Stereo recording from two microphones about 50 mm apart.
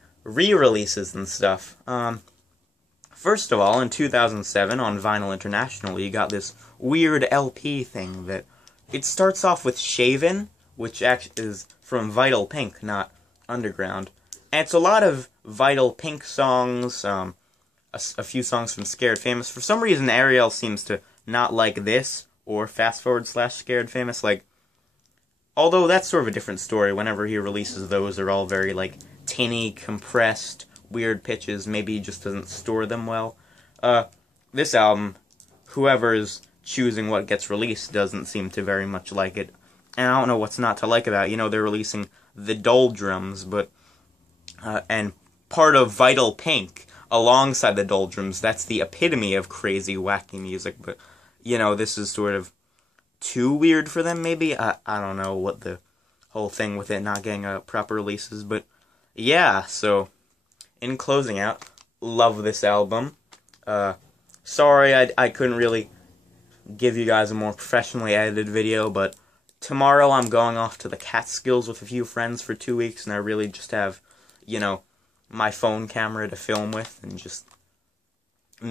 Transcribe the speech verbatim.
re-releases and stuff. Um, first of all, in two thousand seven, on Vinyl International, you got this weird L P thing that... It starts off with Shaven, which actually is from Vital Pink, not Underground. And it's a lot of Vital Pink songs, um, a, a few songs from Scared Famous. For some reason, Ariel seems to not like this, or Fast Forward slash Scared Famous, like... Although that's sort of a different story. Whenever he releases those, they're all very, like, tinny, compressed, weird pitches. Maybe he just doesn't store them well. Uh, this album, whoever's choosing what gets released doesn't seem to very much like it. And I don't know what's not to like about it. You know, they're releasing The Doldrums, but... Uh, and part of Vital Pink, alongside The Doldrums, that's the epitome of crazy, wacky music. But, you know, this is sort of... too weird for them, maybe? I, I don't know what the whole thing with it not getting a proper release is, but yeah, so, in closing out, love this album. Uh, sorry I, I couldn't really give you guys a more professionally edited video, but tomorrow I'm going off to the Catskills with a few friends for two weeks, and I really just have, you know, my phone camera to film with, and just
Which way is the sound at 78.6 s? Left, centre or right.
Centre.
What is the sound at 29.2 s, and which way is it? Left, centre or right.
Speech, centre.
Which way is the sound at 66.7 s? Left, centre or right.
Centre.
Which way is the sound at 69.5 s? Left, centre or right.
Centre.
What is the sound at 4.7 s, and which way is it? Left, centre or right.
Speech, centre.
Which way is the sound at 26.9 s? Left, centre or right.
Centre.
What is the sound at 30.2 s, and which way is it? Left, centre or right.
Speech, centre.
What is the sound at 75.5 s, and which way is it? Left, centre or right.
Speech, centre.